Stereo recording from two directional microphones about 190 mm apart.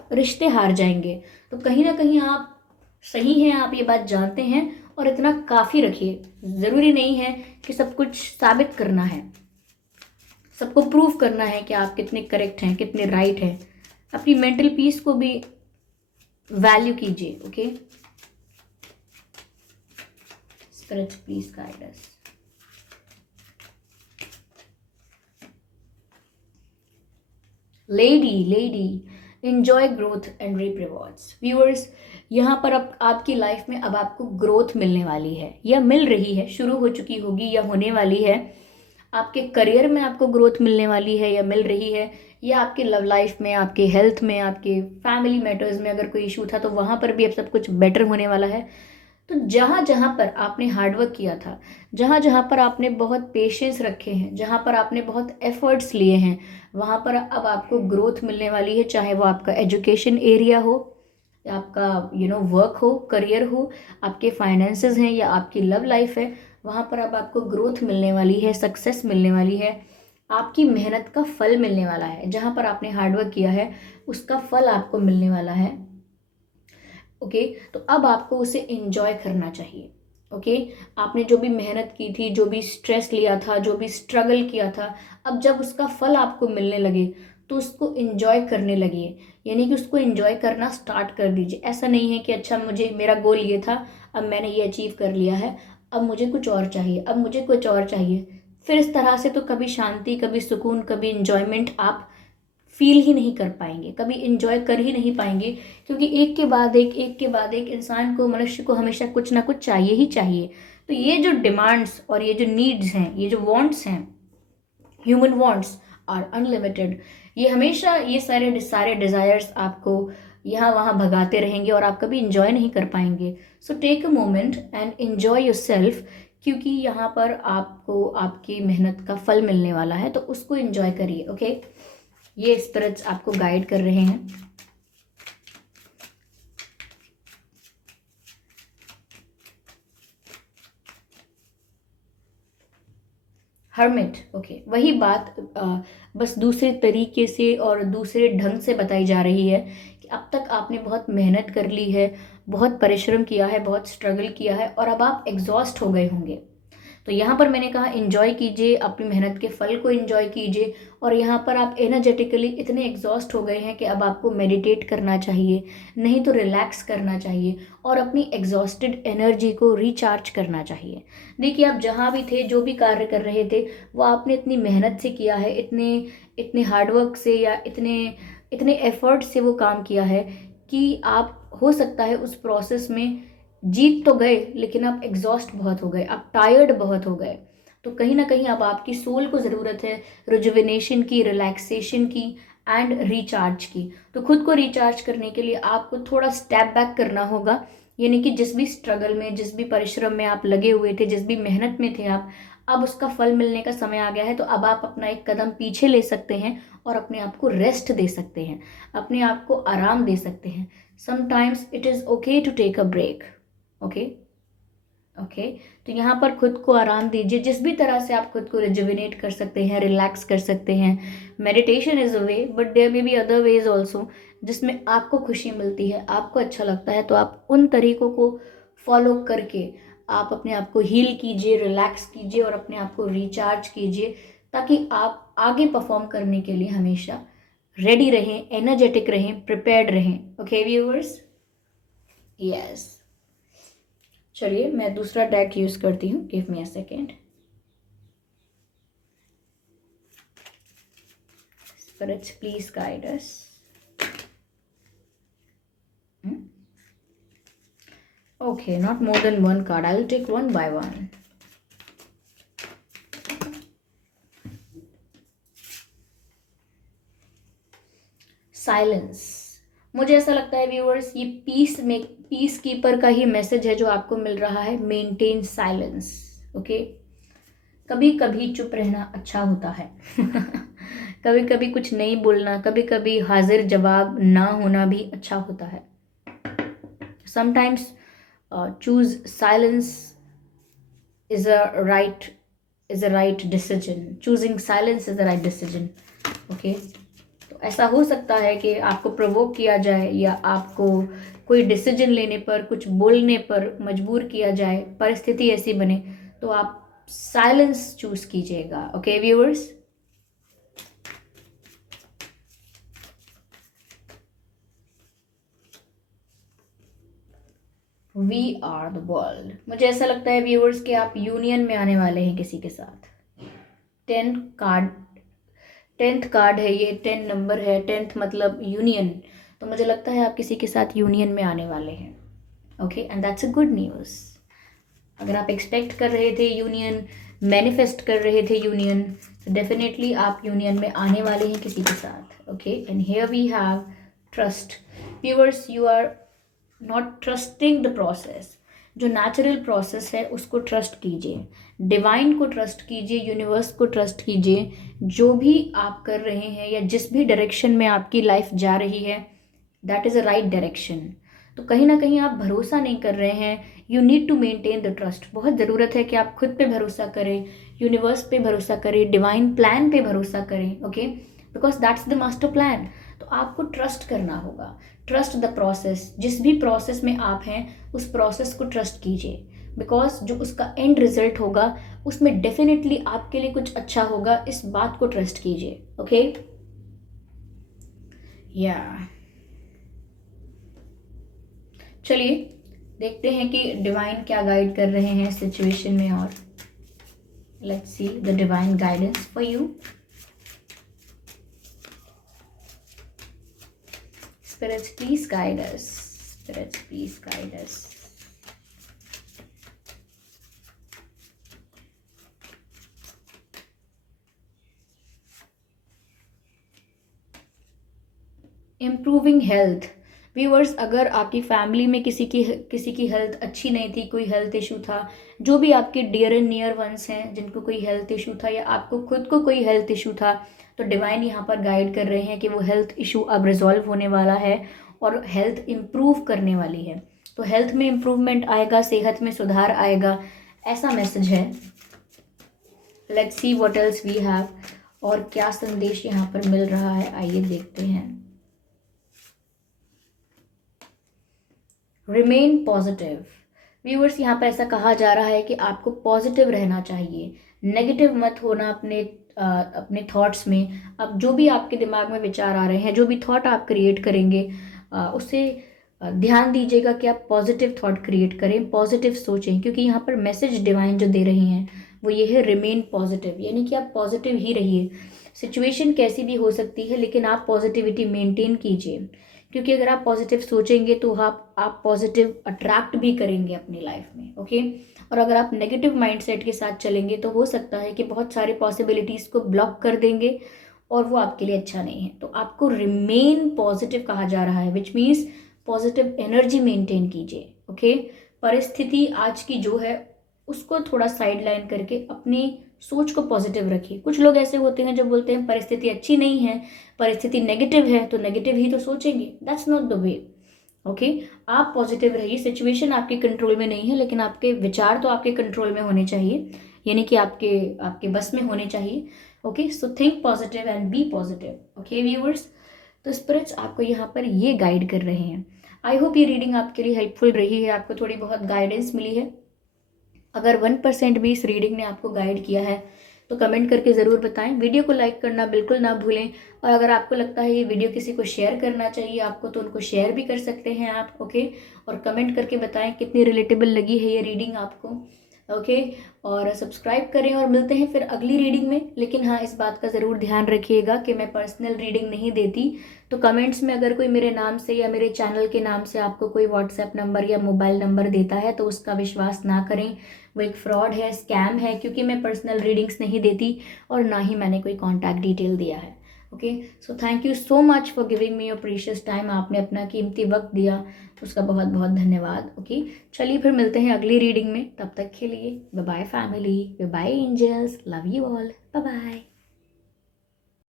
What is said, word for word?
रिश्ते हार जाएंगे। तो कहीं ना कहीं आप सही हैं, आप ये बात जानते हैं और इतना काफ़ी रखिए। ज़रूरी नहीं है कि सब कुछ साबित करना है, सबको प्रूव करना है कि आप कितने करेक्ट हैं, कितने राइट हैं। अपनी मेंटल पीस को भी वैल्यू कीजिए। Okay, spirit please guide us. Lady lady enjoy growth and reap rewards. Viewers, यहाँ पर अब आपकी लाइफ में अब आपको ग्रोथ मिलने वाली है या मिल रही है, शुरू हो चुकी होगी या होने वाली है। आपके करियर में आपको ग्रोथ मिलने वाली है या मिल रही है, या आपके लव लाइफ में, आपके हेल्थ में, आपके फैमिली मैटर्स में अगर कोई इशू था तो वहाँ पर भी अब सब कुछ बेटर होने वाला है। तो जहाँ जहाँ पर आपने हार्डवर्क किया था, जहाँ जहाँ पर आपने बहुत पेशेंस रखे हैं, जहाँ पर आपने बहुत एफर्ट्स लिए हैं, वहाँ पर अब आपको ग्रोथ मिलने वाली है। चाहे वो आपका एजुकेशन एरिया हो, या आपका यू नो वर्क हो, करियर हो, आपके फाइनेंसेस हैं या आपकी लव लाइफ है, वहाँ पर अब आपको ग्रोथ मिलने वाली है, सक्सेस मिलने वाली है, आपकी मेहनत का फल मिलने वाला है। जहाँ पर आपने हार्डवर्क किया है उसका फल आपको मिलने वाला है। ओके okay, तो अब आपको उसे एंजॉय करना चाहिए। Okay okay? आपने जो भी मेहनत की थी, जो भी स्ट्रेस लिया था, जो भी स्ट्रगल किया था, अब जब उसका फल आपको मिलने लगे तो उसको एंजॉय करने लगिए, यानी कि उसको एंजॉय करना स्टार्ट कर दीजिए। ऐसा नहीं है कि अच्छा मुझे मेरा गोल ये था, अब मैंने ये अचीव कर लिया है, अब मुझे कुछ और चाहिए, अब मुझे कुछ और चाहिए। फिर इस तरह से तो कभी शांति, कभी सुकून, कभी एंजॉयमेंट आप फील ही नहीं कर पाएंगे, कभी एंजॉय कर ही नहीं पाएंगे, क्योंकि एक के बाद एक एक के बाद एक इंसान को, मनुष्य को हमेशा कुछ ना कुछ चाहिए ही चाहिए। तो ये जो डिमांड्स और ये जो नीड्स हैं, ये जो वांट्स हैं, ह्यूमन वांट्स आर अनलिमिटेड। ये हमेशा ये सारे सारे डिज़ायर्स आपको यहाँ वहाँ भगाते रहेंगे और आप कभी इंजॉय नहीं कर पाएंगे। So take a moment and enjoy yourself, क्योंकि यहाँ पर आपको आपकी मेहनत का फल मिलने वाला है, तो उसको एंजॉय करिए। ओके, ये स्पिरिट्स आपको गाइड कर रहे हैं। Hermit, okay okay. वही बात आ, बस दूसरे तरीके से और दूसरे ढंग से बताई जा रही है कि अब तक आपने बहुत मेहनत कर ली है, बहुत परिश्रम किया है, बहुत स्ट्रगल किया है और अब आप एग्जॉस्ट हो गए होंगे। तो यहाँ पर मैंने कहा एंजॉय कीजिए, अपनी मेहनत के फल को एंजॉय कीजिए। और यहाँ पर आप एनर्जेटिकली इतने एग्जॉस्ट हो गए हैं कि अब आपको मेडिटेट करना चाहिए, नहीं तो रिलैक्स करना चाहिए और अपनी एग्जॉस्टेड एनर्जी को रिचार्ज करना चाहिए। देखिए, आप जहाँ भी थे, जो भी कार्य कर रहे थे, वो आपने इतनी मेहनत से किया है, इतने इतने हार्डवर्क से या इतने इतने एफर्ट से वो काम किया है कि आप हो सकता है उस प्रोसेस में जीत तो गए, लेकिन आप एग्जॉस्ट बहुत हो गए, आप टायर्ड बहुत हो गए। तो कहीं ना कहीं अब आपकी सोल को ज़रूरत है रिजुविनेशन की, रिलैक्सेशन की एंड रिचार्ज की। तो खुद को रिचार्ज करने के लिए आपको थोड़ा स्टेप बैक करना होगा, यानी कि जिस भी स्ट्रगल में, जिस भी परिश्रम में आप लगे हुए थे, जिस भी मेहनत में थे आप, अब उसका फल मिलने का समय आ गया है। तो अब आप अपना एक कदम पीछे ले सकते हैं और अपने आप को रेस्ट दे सकते हैं, अपने आप को आराम दे सकते हैं। Sometimes it is okay to take a break. Okay okay तो यहाँ पर खुद को आराम दीजिए। जिस भी तरह से आप खुद को रिजुविनेट कर सकते हैं, रिलैक्स कर सकते हैं। Meditation is a way, but there may be other ways also जिसमें आपको खुशी मिलती है, आपको अच्छा लगता है। तो आप उन तरीकों को फॉलो करके आप अपने आप को हील कीजिए, रिलैक्स कीजिए और अपने आप को रिचार्ज कीजिए, ताकि आप आगे परफॉर्म करने के लिए हमेशा रेडी रहें, एनर्जेटिक रहें, प्रिपेयर्ड रहें। Okay viewers, yes. चलिए मैं दूसरा डेक यूज करती हूँ। Give me a second. Spirits please guide us. Okay, not more than one card, I will take one by one. Silence. मुझे ऐसा लगता है व्यूअर्स, ये पीस में पीस कीपर का ही मैसेज है जो आपको मिल रहा है। Maintain silence. ओके, कभी कभी चुप रहना अच्छा होता है कभी कभी कुछ नहीं बोलना, कभी कभी हाजिर जवाब ना होना भी अच्छा होता है। Sometimes choose silence is a right is the right decision. Choosing silence is the right decision. Okay, तो ऐसा हो सकता है कि आपको प्रोवोक किया जाए या आपको कोई डिसीजन लेने पर, कुछ बोलने पर मजबूर किया जाए, परिस्थिति ऐसी बने तो आप साइलेंस चूज कीजिएगा. Okay viewers, we are the world. मुझे ऐसा लगता है व्यूअर्स कि आप यूनियन में आने वाले हैं किसी के साथ. टेंथ कार्ड टेंथ कार्ड है ये, टेन नंबर है, टेंथ मतलब यूनियन. तो मुझे लगता है आप किसी के साथ यूनियन में आने वाले हैं. Okay, and that's a good news. अगर आप एक्सपेक्ट कर रहे थे यूनियन, मैनिफेस्ट कर रहे थे यूनियन, तो डेफिनेटली आप यूनियन में आने वाले हैं किसी के साथ. Okay, and here we have trust. Viewers, you are not trusting the process. जो नेचुरल प्रोसेस है उसको ट्रस्ट कीजिए, डिवाइन को ट्रस्ट कीजिए, यूनिवर्स को ट्रस्ट कीजिए. जो भी आप कर रहे हैं या जिस भी डायरेक्शन में आपकी लाइफ जा रही है, that is a right direction. तो कहीं ना कहीं आप भरोसा नहीं कर रहे हैं. You need to maintain the trust. बहुत ज़रूरत है कि आप खुद पे भरोसा करें, यूनिवर्स पे भरोसा करें, डिवाइन प्लान पे भरोसा करें. Okay, because that's the master plan. तो आपको ट्रस्ट करना होगा. Trust the process. जिस भी प्रोसेस में आप हैं उस प्रोसेस को ट्रस्ट कीजिए, बिकॉज जो उसका एंड रिजल्ट होगा उसमें डेफिनेटली आपके लिए कुछ अच्छा होगा. इस बात को ट्रस्ट कीजिए. ओके, या चलिए देखते हैं कि डिवाइन क्या गाइड कर रहे हैं सिचुएशन में. और let's see the divine guidance for you. Spirits, please guide us. Spirits, please guide us. Improving health. Viewers, अगर आपकी फैमिली में किसी की किसी की हेल्थ अच्छी नहीं थी, कोई हेल्थ इशू था, जो भी आपके डियर एंड नियर वंस हैं जिनको कोई हेल्थ इशू था या आपको खुद को कोई हेल्थ इशू था, तो डिवाइन यहाँ पर गाइड कर रहे हैं कि वो हेल्थ इशू अब रिजॉल्व होने वाला है और हेल्थ इम्प्रूव करने वाली है. तो हेल्थ में इम्प्रूवमेंट आएगा, सेहत में सुधार आएगा, ऐसा मैसेज है. Let's see what else we have. और क्या संदेश यहाँ पर मिल रहा है, आइए देखते हैं. Remain positive. व्यूअर्स, यहाँ पर ऐसा कहा जा रहा है कि आपको पॉजिटिव रहना चाहिए, नेगेटिव मत होना अपने आ, अपने थॉट्स में. अब जो भी आपके दिमाग में विचार आ रहे हैं, जो भी थॉट आप क्रिएट करेंगे, आ, उससे ध्यान दीजिएगा कि आप पॉजिटिव थॉट क्रिएट करें, पॉजिटिव सोचें. क्योंकि यहाँ पर मैसेज डिवाइन जो दे रही हैं वो ये है, रिमेन पॉजिटिव. यानी कि आप पॉजिटिव ही रहिए. सिचुएशन कैसी भी हो सकती है, लेकिन आप पॉजिटिविटी मेंटेन कीजिए. क्योंकि अगर आप पॉजिटिव सोचेंगे तो आप आप पॉजिटिव अट्रैक्ट भी करेंगे अपनी लाइफ में. ओके, और अगर आप नेगेटिव माइंडसेट के साथ चलेंगे तो हो सकता है कि बहुत सारे पॉसिबिलिटीज़ को ब्लॉक कर देंगे और वो आपके लिए अच्छा नहीं है. तो आपको रिमेन पॉजिटिव कहा जा रहा है, which means positive energy maintain कीजिए. ओके, परिस्थिति आज की जो है उसको थोड़ा साइड लाइन करके अपनी सोच को पॉजिटिव रखिए. कुछ लोग ऐसे होते हैं जो बोलते हैं परिस्थिति अच्छी नहीं है, परिस्थिति नेगेटिव है, तो नेगेटिव ही तो सोचेंगे. That's not the way. Okay, आप पॉजिटिव रहिए. सिचुएशन आपके कंट्रोल में नहीं है, लेकिन आपके विचार तो आपके कंट्रोल में होने चाहिए, यानी कि आपके आपके बस में होने चाहिए. Okay, so think positive and B positive. Okay viewers, तो स्पिरिट्स आपको यहाँ पर ये गाइड कर रहे हैं. आई होप ये रीडिंग आपके लिए हेल्पफुल रही है, आपको थोड़ी बहुत गाइडेंस मिली है. अगर वन परसेंट भी इस रीडिंग ने आपको गाइड किया है तो कमेंट करके ज़रूर बताएं. वीडियो को लाइक करना बिल्कुल ना भूलें. और अगर आपको लगता है ये वीडियो किसी को शेयर करना चाहिए आपको, तो उनको शेयर भी कर सकते हैं आप. ओके, और कमेंट करके बताएं कितनी रिलेटेबल लगी है ये रीडिंग आपको. ओके, और सब्सक्राइब करें और मिलते हैं फिर अगली रीडिंग में. लेकिन हाँ, इस बात का ज़रूर ध्यान रखिएगा कि मैं पर्सनल रीडिंग नहीं देती. तो कमेंट्स में अगर कोई मेरे नाम से या मेरे चैनल के नाम से आपको कोई व्हाट्सएप नंबर या मोबाइल नंबर देता है तो उसका विश्वास ना करें. वो एक फ्रॉड है, स्कैम है, क्योंकि मैं पर्सनल रीडिंग्स नहीं देती और ना ही मैंने कोई कॉन्टैक्ट डिटेल दिया है. Okay, so thank you so much for giving me your precious time. आपने अपना कीमती वक्त दिया, उसका बहुत बहुत धन्यवाद. ओके, चलिए फिर मिलते हैं अगली रीडिंग में. तब तक के लिए bye bye family, bye bye angels, love you all, bye bye.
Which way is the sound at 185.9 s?
45° left (ahead or behind).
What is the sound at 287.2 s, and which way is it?
A woman's voice, 50° left (ahead or behind).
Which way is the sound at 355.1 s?
40° left (ahead or behind).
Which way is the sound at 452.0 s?
50° left (ahead or behind).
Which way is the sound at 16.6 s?
45° left (ahead or behind).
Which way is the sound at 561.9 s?
50° left (ahead or behind).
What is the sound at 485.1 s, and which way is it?
A woman's voice, 35° left (ahead or behind).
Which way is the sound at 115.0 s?
40° left (ahead or behind).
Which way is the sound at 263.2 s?
15° left (ahead or behind).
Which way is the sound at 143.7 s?
50° left (ahead or behind).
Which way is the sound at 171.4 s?
50° left (ahead or behind).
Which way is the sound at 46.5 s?
40° left (ahead or behind).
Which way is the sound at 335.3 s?
50° left (ahead or behind).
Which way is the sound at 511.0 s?
40° left (ahead or behind).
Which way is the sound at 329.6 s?
35° left (ahead or behind).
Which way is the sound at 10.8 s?
45° left (ahead or behind).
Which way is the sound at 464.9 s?
50° left (ahead or behind).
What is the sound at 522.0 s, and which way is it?
Speech, 35° left (ahead or behind).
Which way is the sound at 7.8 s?
50° left (ahead or behind).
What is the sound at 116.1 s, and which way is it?
A woman's voice, 40° left (ahead or behind).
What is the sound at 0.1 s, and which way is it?
A woman's voice, 25° left (ahead or behind).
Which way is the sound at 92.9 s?
40° left (ahead or behind).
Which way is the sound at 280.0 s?
50° left (ahead or behind).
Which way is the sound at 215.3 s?
50° left (ahead or behind).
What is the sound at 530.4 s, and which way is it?
A woman's voice, 40° left (ahead or behind).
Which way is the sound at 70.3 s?
50° left (ahead or behind).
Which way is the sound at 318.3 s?
45° left (ahead or behind).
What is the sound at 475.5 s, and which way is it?
A woman's voice, 45° left (ahead or behind).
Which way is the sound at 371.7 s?
45° left (ahead or behind).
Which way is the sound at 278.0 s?
50° left (ahead or behind).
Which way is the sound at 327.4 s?
20° left (ahead or behind).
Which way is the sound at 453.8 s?
50° left (ahead or behind).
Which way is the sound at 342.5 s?
50° left (ahead or behind).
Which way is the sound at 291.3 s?
45° left (ahead or behind).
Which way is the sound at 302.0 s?
45° left (ahead or behind).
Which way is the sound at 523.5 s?
35° left (ahead or behind).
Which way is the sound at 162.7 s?
40° left (ahead or behind).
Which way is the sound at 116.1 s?
40° left (ahead or behind).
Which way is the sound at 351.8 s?
35° left (ahead or behind).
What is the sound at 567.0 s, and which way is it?
Speech, 40° left (ahead or behind).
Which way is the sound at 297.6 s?
50° left (ahead or behind).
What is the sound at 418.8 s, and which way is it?
A woman's voice, 45° left (ahead or behind).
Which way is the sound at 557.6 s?
50° left (ahead or behind).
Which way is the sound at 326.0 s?
50° left (ahead or behind).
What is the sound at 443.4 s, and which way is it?
A woman's voice, 45° left (ahead or behind).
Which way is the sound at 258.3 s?
45° left (ahead or behind).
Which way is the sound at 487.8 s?
35° left (ahead or behind).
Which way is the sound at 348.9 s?
35° left (ahead or behind).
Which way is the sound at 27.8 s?
50° left (ahead or behind).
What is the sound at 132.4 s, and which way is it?
A woman's voice, 50° left (ahead or behind).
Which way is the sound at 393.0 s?
40° left (ahead or behind).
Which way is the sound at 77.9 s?
40° left (ahead or behind).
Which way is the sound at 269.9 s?
45° left (ahead or behind).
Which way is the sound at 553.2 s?
50° left (ahead or behind).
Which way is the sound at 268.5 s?
50° left (ahead or behind).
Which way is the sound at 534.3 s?
50° left (ahead or behind).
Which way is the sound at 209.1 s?
45° left (ahead or behind).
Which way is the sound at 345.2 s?
45° left (ahead or behind).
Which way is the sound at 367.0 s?
35° left (ahead or behind).